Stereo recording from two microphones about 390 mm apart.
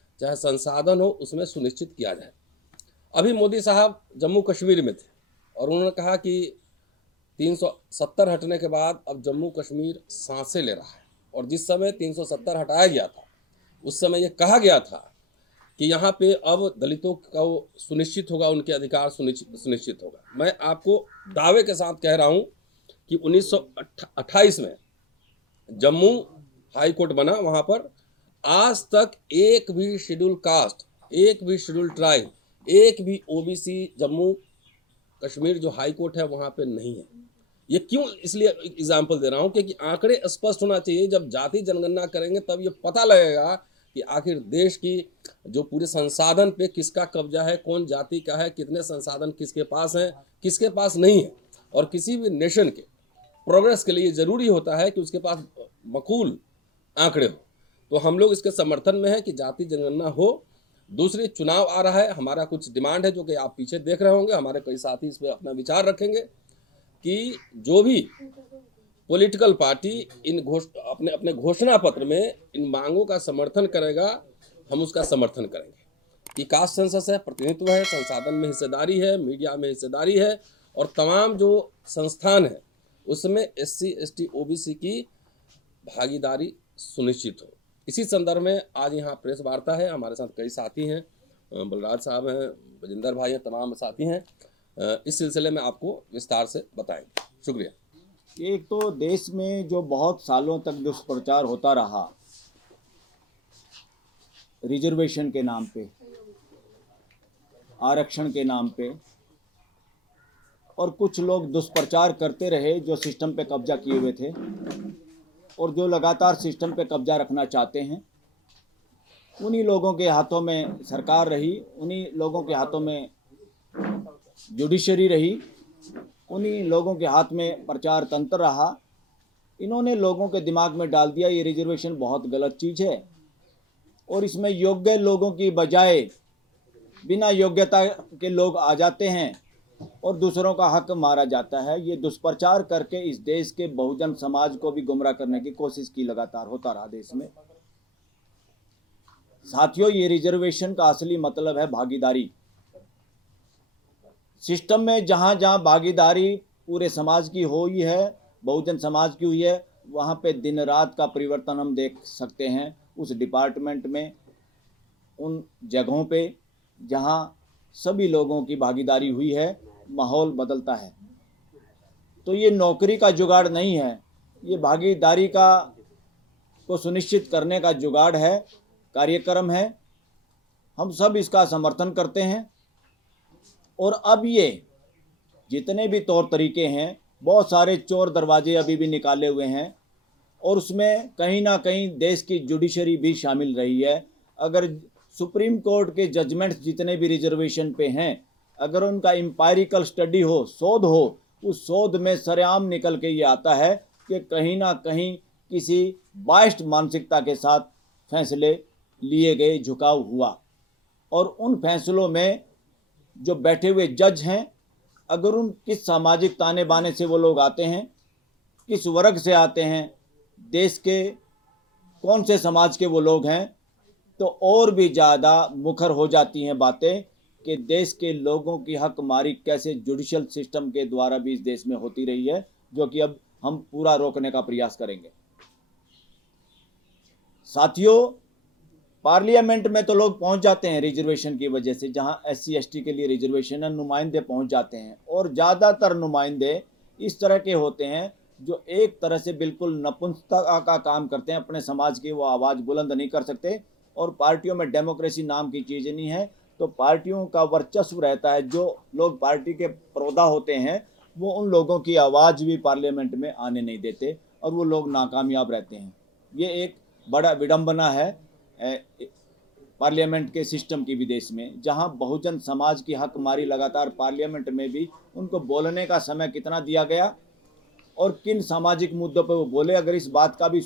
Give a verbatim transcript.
चाहे संसाधन हो, उसमें सुनिश्चित किया जाए। अभी मोदी साहब जम्मू कश्मीर में थे और उन्होंने कहा कि तीन सौ सत्तर हटने के बाद अब जम्मू कश्मीर सांसें ले रहा है, और जिस समय तीन सौ सत्तर हटाया गया था उस समय ये कहा गया था कि यहाँ पे अब दलितों का सुनिश्चित होगा, उनके अधिकार सुनिश्चित सुनिश्चित होगा। मैं आपको दावे के साथ कह रहा हूँ कि उन्नीस सौ अट्ठाईस में जम्मू हाई कोर्ट बना, वहाँ पर आज तक एक भी शेड्यूल कास्ट, एक भी शेड्यूल ट्राइब, एक भी ओबीसी जम्मू कश्मीर जो हाई कोर्ट है वहाँ पे नहीं है। ये क्यों इसलिए एग्जाम्पल दे रहा हूँ क्योंकि आंकड़े स्पष्ट होना चाहिए। जब जाति जनगणना करेंगे तब ये पता लगेगा कि आखिर देश की जो पूरे संसाधन पे किसका कब्जा है, कौन जाति का है, कितने संसाधन किसके पास हैं, किसके पास नहीं है। और किसी भी नेशन के प्रोग्रेस के लिए ज़रूरी होता है कि उसके पास मकूल आंकड़े हो। तो हम लोग इसके समर्थन में है कि जाति जनगणना हो। दूसरी, चुनाव आ रहा है, हमारा कुछ डिमांड है जो कि आप पीछे देख रहे होंगे, हमारे कई साथी इस पर अपना विचार रखेंगे कि जो भी पॉलिटिकल पार्टी इन घोष अपने अपने घोषणा पत्र में इन मांगों का समर्थन करेगा, हम उसका समर्थन करेंगे कि कास्ट सेंसस है, प्रतिनिधित्व है, संसाधन में हिस्सेदारी है, मीडिया में हिस्सेदारी है, और तमाम जो संस्थान है उसमें S C S T O B C की भागीदारी सुनिश्चित हो। इसी संदर्भ में आज यहाँ प्रेस वार्ता है। हमारे साथ कई साथी हैं, बलराज साहब हैं, बजिंदर भाई हैं, तमाम साथी हैं। इस सिलसिले में आपको विस्तार से बताएंगे। शुक्रिया। एक तो देश में जो बहुत सालों तक दुष्प्रचार होता रहा रिजर्वेशन के नाम पे, आरक्षण के नाम पे, और कुछ लोग दुष्प्रचार करते रहे जो सिस्टम पे कब्जा किए हुए थे और जो लगातार सिस्टम पे कब्जा रखना चाहते हैं, उन्हीं लोगों के हाथों में सरकार रही, उन्हीं लोगों के हाथों में जुडिशरी रही, उन्हीं लोगों के हाथ में प्रचार तंत्र रहा। इन्होंने लोगों के दिमाग में डाल दिया ये रिजर्वेशन बहुत गलत चीज़ है और इसमें योग्य लोगों की बजाय बिना योग्यता के लोग आ जाते हैं और दूसरों का हक मारा जाता है। ये दुष्प्रचार करके इस देश के बहुजन समाज को भी गुमराह करने की कोशिश की लगातार होता रहा देश में। साथियों, ये रिजर्वेशन का असली मतलब है भागीदारी। सिस्टम में जहाँ जहाँ भागीदारी पूरे समाज की हुई है, बहुजन समाज की हुई है, वहाँ पे दिन रात का परिवर्तन हम देख सकते हैं। उस डिपार्टमेंट में, उन जगहों पे जहाँ सभी लोगों की भागीदारी हुई है, माहौल बदलता है। तो ये नौकरी का जुगाड़ नहीं है, ये भागीदारी का को सुनिश्चित करने का जुगाड़ है, कार्यक्रम है। हम सब इसका समर्थन करते हैं। और अब ये जितने भी तौर तरीके हैं, बहुत सारे चोर दरवाजे अभी भी निकाले हुए हैं और उसमें कहीं ना कहीं देश की जुडिशरी भी शामिल रही है। अगर सुप्रीम कोर्ट के जजमेंट्स जितने भी रिजर्वेशन पे हैं, अगर उनका एम्पायरिकल स्टडी हो, शोध हो, उस शोध में सरेआम निकल के ये आता है कि कहीं ना कहीं किसी बायस्ड मानसिकता के साथ फैसले लिए गए, झुकाव हुआ। और उन फैसलों में जो बैठे हुए जज हैं, अगर उन किस सामाजिक ताने बाने से वो लोग आते हैं, किस वर्ग से आते हैं, देश के कौन से समाज के वो लोग हैं, तो और भी ज़्यादा मुखर हो जाती हैं बातें कि देश के लोगों की हकमारी कैसे जुडिशल सिस्टम के द्वारा भी इस देश में होती रही है, जो कि अब हम पूरा रोकने का प्रयास करेंगे। साथियों, पार्लियामेंट में तो लोग पहुंच जाते हैं रिजर्वेशन की वजह से, जहां एस सी एस टी के लिए रिजर्वेशन है, नुमाइंदे पहुंच जाते हैं। और ज़्यादातर नुमाइंदे इस तरह के होते हैं जो एक तरह से बिल्कुल नपुंसकता का काम करते हैं, अपने समाज की वो आवाज़ बुलंद नहीं कर सकते। और पार्टियों में डेमोक्रेसी नाम की चीज़ नहीं है, तो पार्टियों का वर्चस्व रहता है। जो लोग पार्टी के प्रोदा होते हैं वो उन लोगों की आवाज़ भी पार्लियामेंट में आने नहीं देते और वो लोग नाकामयाब रहते हैं। ये एक बड़ा विडंबना है पार्लियामेंट के सिस्टम की विदेश में, जहां बहुजन समाज की हकमारी लगातार पार्लियामेंट में भी उनको बोलने का समय कितना दिया गया और किन सामाजिक मुद्दों पर वो बोले, अगर इस बात का भी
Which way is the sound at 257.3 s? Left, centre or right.
Centre.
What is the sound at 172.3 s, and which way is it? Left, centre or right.
Speech, centre.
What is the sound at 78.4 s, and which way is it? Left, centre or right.
Speech, left.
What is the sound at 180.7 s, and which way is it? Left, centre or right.
Speech, centre.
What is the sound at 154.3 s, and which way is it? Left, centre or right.
Speech, centre.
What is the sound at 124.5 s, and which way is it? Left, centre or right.
Speech, centre.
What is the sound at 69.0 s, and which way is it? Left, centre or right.
Speech, left.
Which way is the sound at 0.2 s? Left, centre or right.
Left.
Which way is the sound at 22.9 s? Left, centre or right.
Left.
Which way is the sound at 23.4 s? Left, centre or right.
Left.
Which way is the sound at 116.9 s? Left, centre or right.
Centre.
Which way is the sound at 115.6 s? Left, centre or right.
Centre.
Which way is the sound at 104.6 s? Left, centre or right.
Centre.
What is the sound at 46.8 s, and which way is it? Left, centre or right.
Speech, left.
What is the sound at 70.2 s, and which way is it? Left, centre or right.
Speech, left.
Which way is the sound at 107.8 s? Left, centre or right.
Centre.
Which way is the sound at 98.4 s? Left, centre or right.
Centre.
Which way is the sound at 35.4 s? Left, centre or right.
Left.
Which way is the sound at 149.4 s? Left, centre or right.
Centre.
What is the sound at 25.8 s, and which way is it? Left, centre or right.
Speech, left.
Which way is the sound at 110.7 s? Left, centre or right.
Centre.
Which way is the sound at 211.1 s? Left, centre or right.
Centre.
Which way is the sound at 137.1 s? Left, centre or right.
Centre.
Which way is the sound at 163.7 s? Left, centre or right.
Centre.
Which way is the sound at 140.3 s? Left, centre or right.
Centre.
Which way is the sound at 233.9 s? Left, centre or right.
Centre.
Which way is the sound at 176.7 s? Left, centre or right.
Centre.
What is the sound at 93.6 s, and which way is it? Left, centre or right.
Speech, centre.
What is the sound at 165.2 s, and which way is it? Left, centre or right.
Speech, centre.